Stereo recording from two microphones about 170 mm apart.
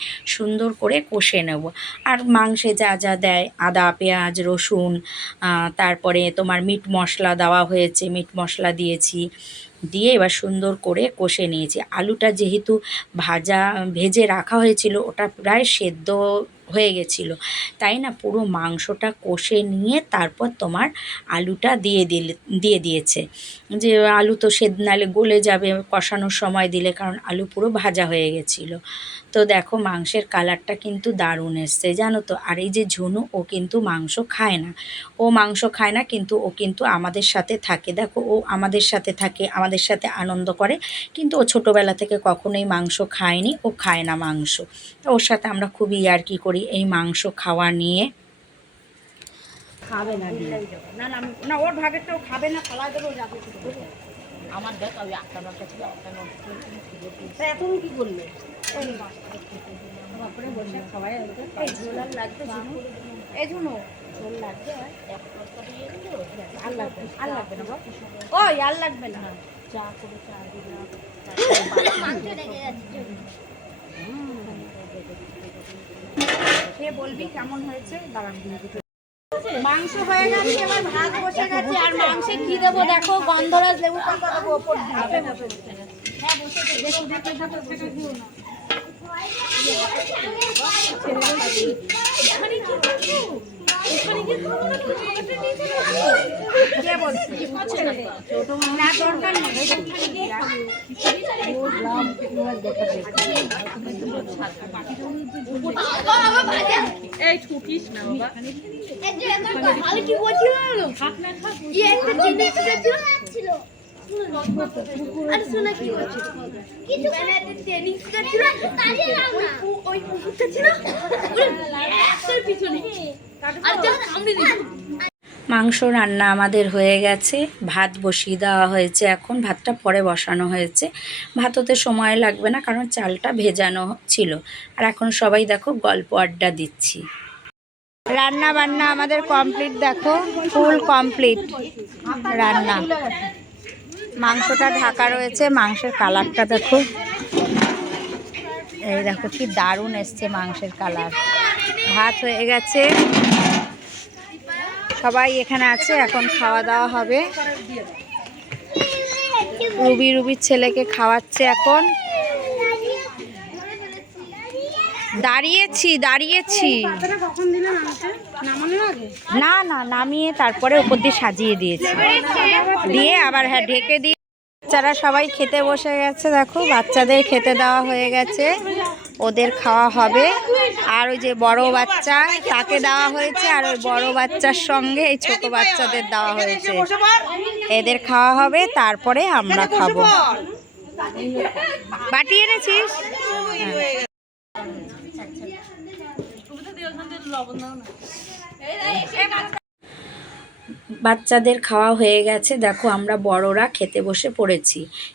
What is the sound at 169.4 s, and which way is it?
A woman's voice, 15° left (ahead or behind).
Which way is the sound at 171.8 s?
50° right (ahead or behind).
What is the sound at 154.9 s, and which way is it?
Speech, centre (ahead or behind).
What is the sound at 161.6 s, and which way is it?
A woman's voice, 15° left (ahead or behind).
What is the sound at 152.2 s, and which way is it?
Speech, 10° left (ahead or behind).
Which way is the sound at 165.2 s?
5° right (ahead or behind).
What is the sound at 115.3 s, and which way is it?
A woman's voice, 90° left.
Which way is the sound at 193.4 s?
65° left (ahead or behind).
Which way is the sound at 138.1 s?
Centre (ahead or behind).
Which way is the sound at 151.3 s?
90° left.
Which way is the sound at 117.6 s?
80° left.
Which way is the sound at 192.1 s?
5° left (ahead or behind).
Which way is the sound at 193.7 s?
65° left (ahead or behind).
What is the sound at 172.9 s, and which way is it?
A woman's voice, 10° left (ahead or behind).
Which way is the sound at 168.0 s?
65° left (ahead or behind).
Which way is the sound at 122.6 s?
80° left.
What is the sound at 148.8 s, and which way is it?
Speech, 10° left (ahead or behind).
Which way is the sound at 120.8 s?
20° left (ahead or behind).